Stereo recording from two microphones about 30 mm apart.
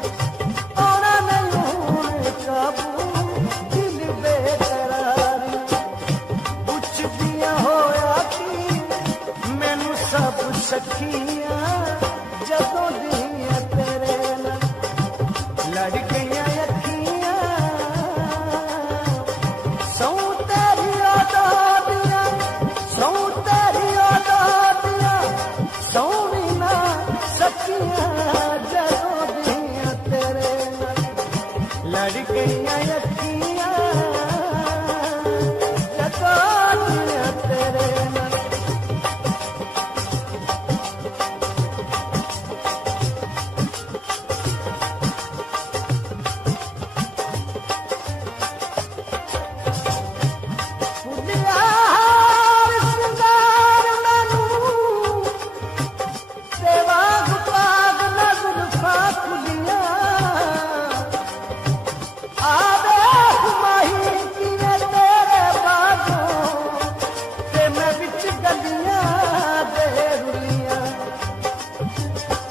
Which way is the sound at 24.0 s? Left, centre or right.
Left.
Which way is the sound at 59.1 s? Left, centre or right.
Left.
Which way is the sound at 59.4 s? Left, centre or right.
Left.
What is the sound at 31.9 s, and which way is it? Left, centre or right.
Music, left.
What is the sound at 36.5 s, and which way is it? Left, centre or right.
Music, left.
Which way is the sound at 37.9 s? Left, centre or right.
Left.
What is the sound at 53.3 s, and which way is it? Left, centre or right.
Music, left.